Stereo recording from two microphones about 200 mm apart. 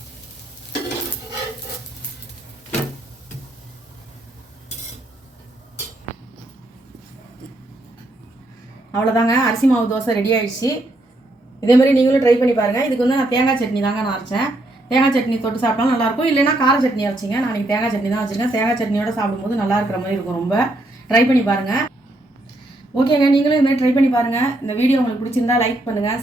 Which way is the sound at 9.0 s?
15° left (ahead or behind).